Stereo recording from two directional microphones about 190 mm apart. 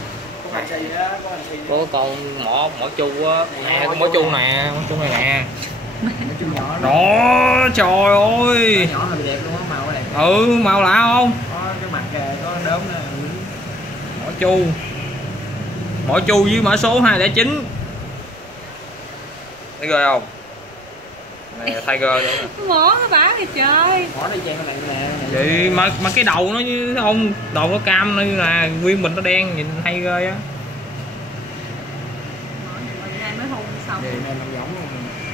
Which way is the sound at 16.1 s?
5° left (ahead or behind).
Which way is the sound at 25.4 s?
10° left (ahead or behind).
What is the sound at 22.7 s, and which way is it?
A woman's voice, 50° right (ahead or behind).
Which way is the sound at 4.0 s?
20° right (ahead or behind).